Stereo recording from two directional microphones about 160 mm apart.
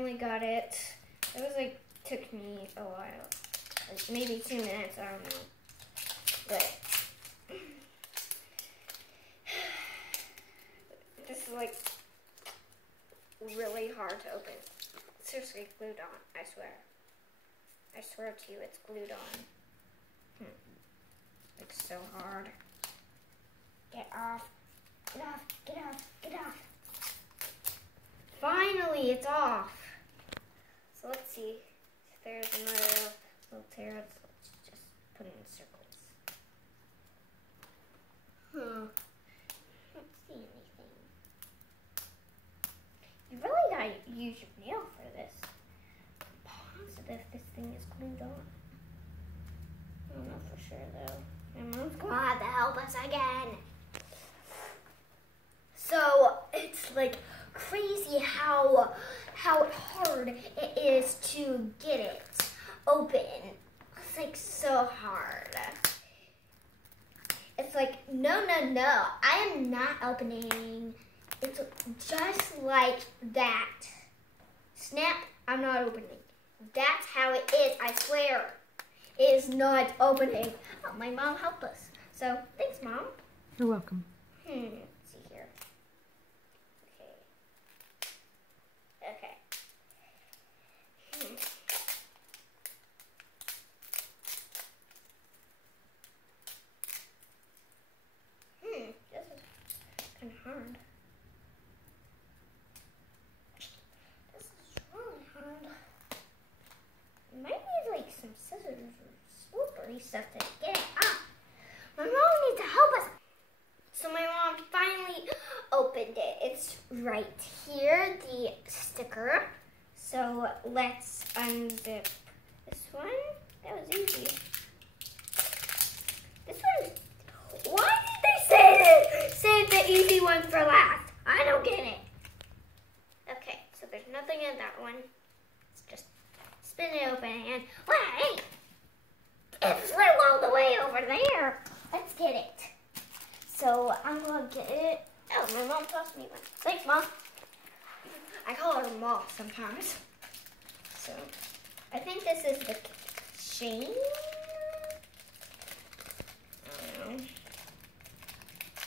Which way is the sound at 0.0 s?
Centre (ahead or behind).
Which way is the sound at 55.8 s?
Centre (ahead or behind).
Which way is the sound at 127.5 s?
Centre (ahead or behind).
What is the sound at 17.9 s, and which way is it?
Speech, centre (ahead or behind).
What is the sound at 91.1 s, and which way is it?
Camera, centre (ahead or behind).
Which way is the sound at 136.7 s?
5° right (ahead or behind).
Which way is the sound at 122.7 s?
Centre (ahead or behind).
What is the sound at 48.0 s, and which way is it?
Speech, 10° right (ahead or behind).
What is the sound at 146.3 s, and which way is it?
Speech, 10° left (ahead or behind).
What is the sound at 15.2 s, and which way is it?
Speech, centre (ahead or behind).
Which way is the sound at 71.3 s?
15° right (ahead or behind).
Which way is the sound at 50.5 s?
5° right (ahead or behind).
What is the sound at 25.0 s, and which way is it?
Hands, centre (ahead or behind).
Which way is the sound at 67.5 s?
Centre (ahead or behind).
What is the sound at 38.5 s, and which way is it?
Finger snapping, centre (ahead or behind).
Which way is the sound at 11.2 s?
Centre (ahead or behind).